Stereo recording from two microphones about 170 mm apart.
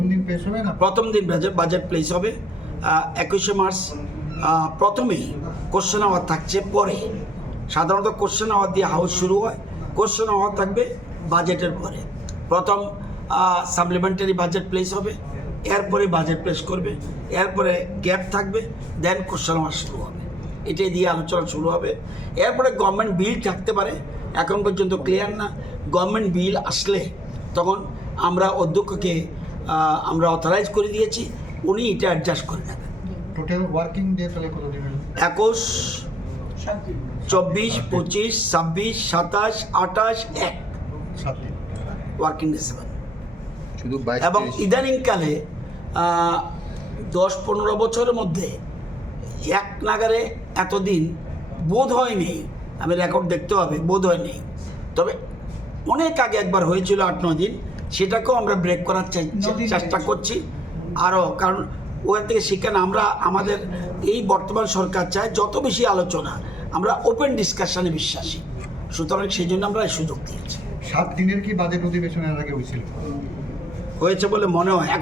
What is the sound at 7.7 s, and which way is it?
A man's voice, 30° right (ahead or behind).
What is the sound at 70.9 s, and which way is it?
A man's voice, 90° right.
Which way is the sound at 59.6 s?
30° right (ahead or behind).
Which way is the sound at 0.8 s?
10° right (ahead or behind).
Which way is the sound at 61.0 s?
10° right (ahead or behind).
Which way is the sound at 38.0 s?
10° right (ahead or behind).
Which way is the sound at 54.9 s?
30° right (ahead or behind).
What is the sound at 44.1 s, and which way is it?
A man's voice, 30° right (ahead or behind).